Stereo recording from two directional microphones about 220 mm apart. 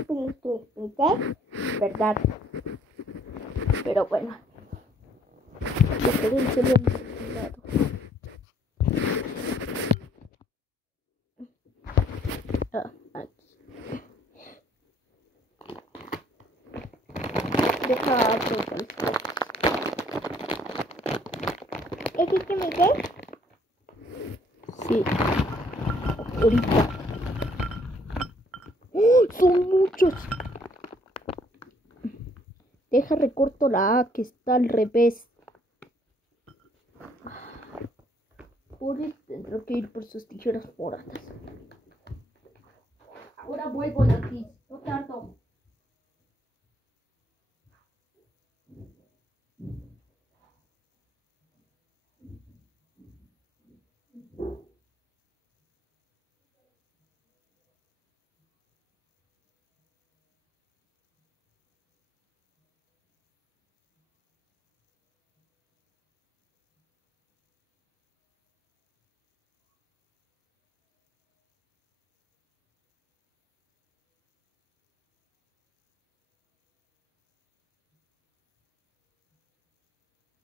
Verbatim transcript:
¿verdad? Pero bueno, diferencia bien claro. Ah, aquí. Deja abrir. ¿Es que me quedé? Sí. Ahorita. ¡Oh! Son muchos. Deja recorto la A que está al revés. Ahora tendré que ir por sus tijeras moradas. Ahora vuelvo de aquí. No tardo.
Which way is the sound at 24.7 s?
35° left (ahead or behind).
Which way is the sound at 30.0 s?
35° left (ahead or behind).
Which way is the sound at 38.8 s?
40° left (ahead or behind).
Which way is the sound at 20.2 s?
25° left (ahead or behind).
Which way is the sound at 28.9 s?
40° left (ahead or behind).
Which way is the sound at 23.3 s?
40° left (ahead or behind).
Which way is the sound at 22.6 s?
40° left (ahead or behind).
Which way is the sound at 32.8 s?
40° left (ahead or behind).